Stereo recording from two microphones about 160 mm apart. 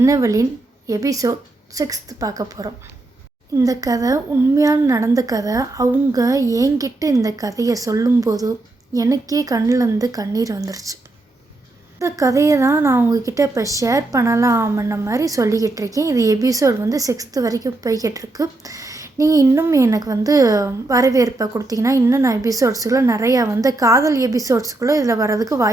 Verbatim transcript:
என்னவளின் episode sixth பார்க்க போகிறோம். இந்த கதை உண்மையான நடந்த கதை. அவங்க என்கிட்ட இந்த கதையை சொல்லும்போது எனக்கே கண்ணிலேருந்து கண்ணீர் வந்துருச்சு. இந்த கதையை தான் நான் உங்ககிட்ட இப்போ ஷேர் பண்ணலாம்ன மாதிரி சொல்லிக்கிட்டு இருக்கேன். இது எபிசோட் வந்து சிக்ஸ்த்து வரைக்கும் போய்கிட்டு இருக்கு. நீங்கள் இன்னும் எனக்கு வந்து வரவேற்பை கொடுத்தீங்கன்னா இன்னும் நான் எபிசோட்ஸுக்குள்ளே நிறையா வந்து காதல் எபிசோட்ஸுக்குள்ளே இதில் வர்றதுக்கு வாய்ப்பு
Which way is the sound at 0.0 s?
20° right (ahead or behind).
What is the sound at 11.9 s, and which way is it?
A woman's voice, 20° right (ahead or behind).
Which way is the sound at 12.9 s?
20° right (ahead or behind).